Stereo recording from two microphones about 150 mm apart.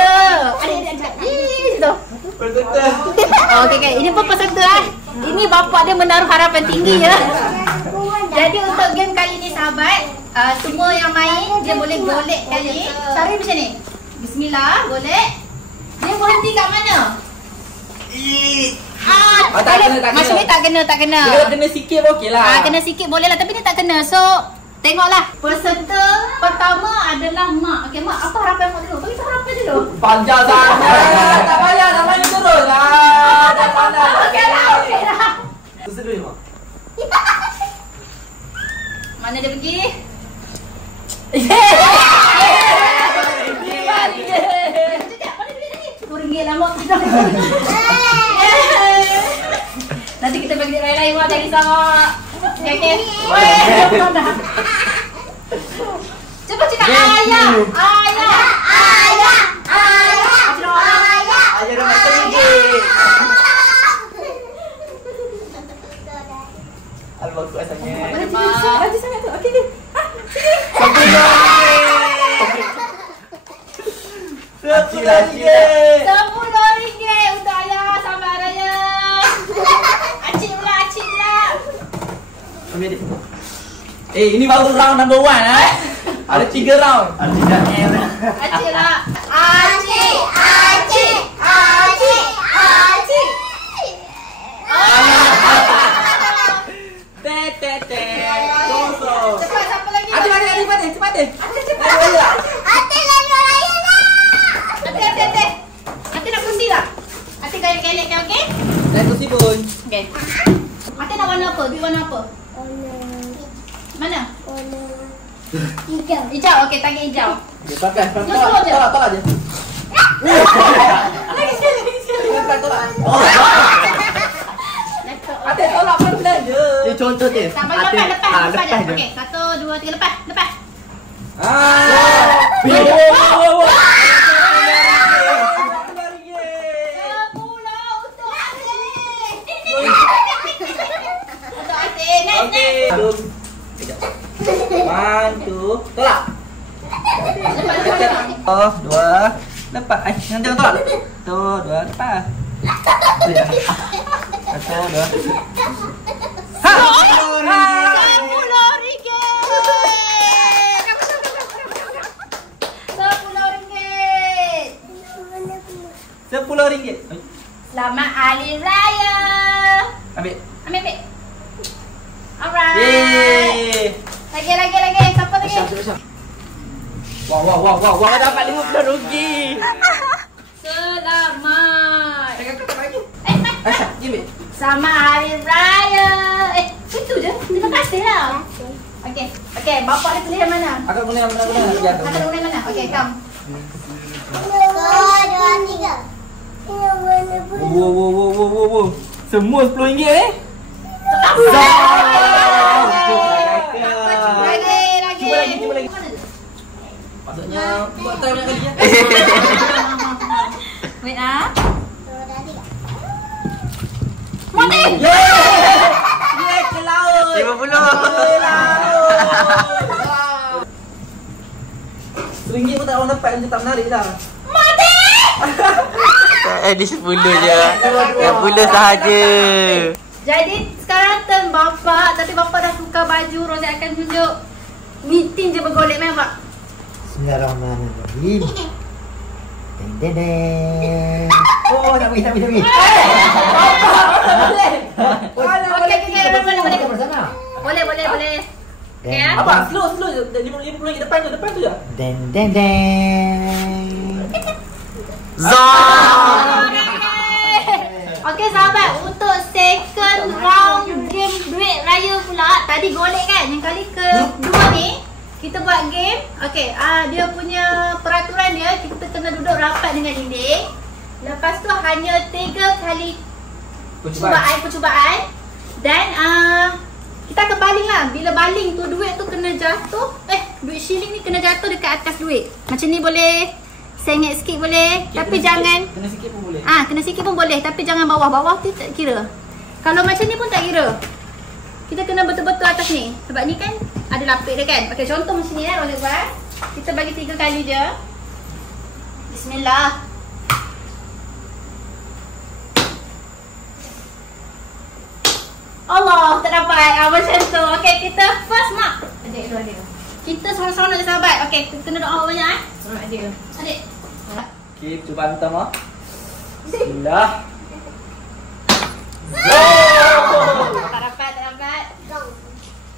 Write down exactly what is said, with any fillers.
Adik-adik cakap. Gitu. Okey, okay. Ini pun peserta lah. Ini bapa dia menaruh harapan tinggi ya. Jadi untuk game kali ni sahabat, uh, semua yang main dia boleh golek kali. Cara macam ni. Bismillah, golek. Dia berhenti kat mana? Ah, ah tak kena, tak macam kena. ni tak kena, tak kena. Dia kena sikit okeylah. Ah, kena sikit boleh lah, tapi ni tak kena. So, tengoklah. Peserta pertama adalah Mak. Okey, Mak, apa harapan Mak dulu? Bagi harapan dulu. Panjang sangat. Tak payah, tak payah terus. Ah, tak payah. Okeylah, okeylah. Terus dulu, Mak. Mana dia pergi? sepuluh ringgit lah Mak. Nanti kita bagi duit lain-lain Mak, dari sama. Okey, okey. Cuba cakap ayah. Ayah. Ayah. Ayah. Ayah. Ayah dah makan ringgit. Allahu Akbar sangat. Rajin sangat tu. Okey ni. Ah, sini. Sepuluh ringgit. Sepuluh ringgit untuk ayah sambal raya. Acik pula, acik pula. Ambil dia. Eh, ini baru round number one eh. Ada tiga round. Acik dah M. Acik lah. Acik, acik, acik, acik. Tet, tet, tet. Kosong. Cepat, siapa lagi? Acik, acik, acik, cepat deh, cepat deh. Acik, cepat. Acik lagi raya lah. Acik, acik, acik. Acik nak kursi tak? Acik gelek-gelek kan, okey? Naik kursi pun. Okey. Acik nak warna apa? Bik warna apa? Warna. Mana? Warna hijau. Hijau, okey, target hijau. Okey, pakai, pakai. Tolak, tolak, tolak je. Lagi sekali, lagi sekali. Pakai, tolak. Adik tolak benda je. Dia contoh dia. Tak bagi lepas, lepas, ah, lepas, lepas je. Okey, satu, dua, tiga, lepas, lepas. Ah. Wow. Sepuluh untuk Adik. Untuk Adik, next, next. One, two, tolak. Oh, dua, lepas. Eh, nanti orang tolak. Satu, dua, lepas. Satu, dua. Ha! Sepuluh ringgit. Sepuluh ringgit. Sepuluh ringgit. Selamat Hari Raya. Ambil. Ambil, ambil. Alright. Yeay. Lagi, lagi, lagi. Siapa lagi? Wah, wah, wah, wah, wah, dapat lima puluh rugi. Selamat. Tengah kata lagi. Eh, Aisyah, Jimmy. Sama hari raya. Eh, itu je. Terima kasih lah. Okey. Okey, bapak ni pilih yang mana? Akak guna yang mana-mana. Ya, akak guna yang mana? Okey, come. Dua, dua, tiga. Wow, wow, wow, wow, wow, wow. Semua sepuluh ringgit eh? Tak apa. Lagi, lagi. Cuba lagi, cuba lagi. Maksudnya buat time nak lagi ya. Wait ah. Mati. Yeah. Yeah, ke laut. lima puluh. Ke laut. Seringgit pun tak orang dapat, macam tak menarik dah. Mati. Eh, di sepuluh je. Yang puluh sahaja. Jadi sekarang turn bapak. Tapi bapak dah tukar baju. Rozi akan tunjuk meeting je bergolek memang pak. Bismillahirrahmanirrahim. Deng deng deng. Oh, tak boleh, tak boleh, tak boleh. Boleh, boleh, boleh, boleh. Boleh, boleh, boleh. Okay, apa? Slow, slow je. lima puluh ringgit depan tu, depan tu je. Deng deng deng. Zon. Okey sahabat, untuk second round game duit raya pula. Tadi golek kan? Yang kali kedua ni kita buat game. Okey, ah dia punya peraturan dia, kita kena duduk rapat dengan dinding. Lepas tu hanya tiga kali percubaan, percubaan. Dan ah kita akan baling lah. Bila baling tu duit tu kena jatuh. Eh, duit shilling ni kena jatuh dekat atas duit. Macam ni boleh. Sengit sikit boleh, ya, tapi kena jangan sikit, kena sikit pun boleh. Ah, kena sikit pun boleh, tapi jangan bawah-bawah tu tak kira. Kalau macam ni pun tak kira. Kita kena betul-betul atas ni. Sebab ni kan ada lapik dia kan. Okey, contoh macam ni eh, Rozi buat. Kita bagi tiga kali je. Bismillah. Allah, tak dapat. Ah, macam tu. Okey, kita first mark. Adik tu adik. Kita seronok-seronok je sahabat. Okey, kita kena doa banyak eh. Seronok adik tu. Adik. Okey, percubaan pertama. Bismillah. Go! Tak dapat, tak dapat. Go.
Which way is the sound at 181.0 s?
30° left (ahead or behind).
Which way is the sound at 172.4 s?
5° left (ahead or behind).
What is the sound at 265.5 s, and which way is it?
A woman's voice, 5° left (ahead or behind).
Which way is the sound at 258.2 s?
5° left (ahead or behind).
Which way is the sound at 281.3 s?
Centre (ahead or behind).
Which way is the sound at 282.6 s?
5° left (ahead or behind).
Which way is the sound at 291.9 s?
Centre (ahead or behind).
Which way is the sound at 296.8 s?
5° left (ahead or behind).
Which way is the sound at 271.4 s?
5° left (ahead or behind).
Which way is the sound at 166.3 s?
Centre (ahead or behind).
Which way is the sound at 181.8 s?
35° left (ahead or behind).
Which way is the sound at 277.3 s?
5° left (ahead or behind).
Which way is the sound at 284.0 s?
5° left (ahead or behind).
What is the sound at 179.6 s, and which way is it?
Music, 15° left (ahead or behind).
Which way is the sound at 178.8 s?
Centre (ahead or behind).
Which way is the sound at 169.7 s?
5° left (ahead or behind).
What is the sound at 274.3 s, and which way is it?
A woman's voice, centre (ahead or behind).